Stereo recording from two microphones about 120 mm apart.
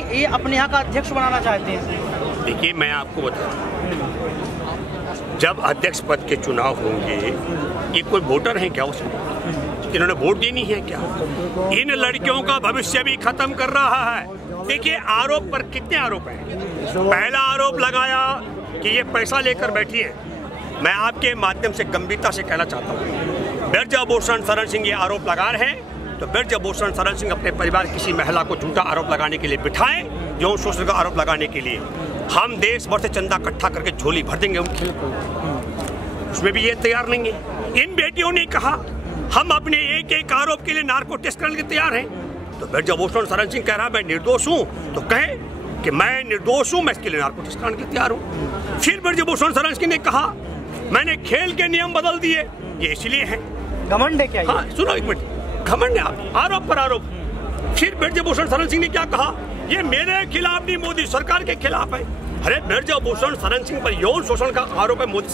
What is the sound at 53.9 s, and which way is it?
A man's voice, 20° left (ahead or behind).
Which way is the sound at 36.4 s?
Centre (ahead or behind).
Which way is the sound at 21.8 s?
Centre (ahead or behind).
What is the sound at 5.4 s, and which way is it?
Speech, centre (ahead or behind).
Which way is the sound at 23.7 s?
Centre (ahead or behind).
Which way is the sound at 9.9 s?
5° right (ahead or behind).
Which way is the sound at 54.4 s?
Centre (ahead or behind).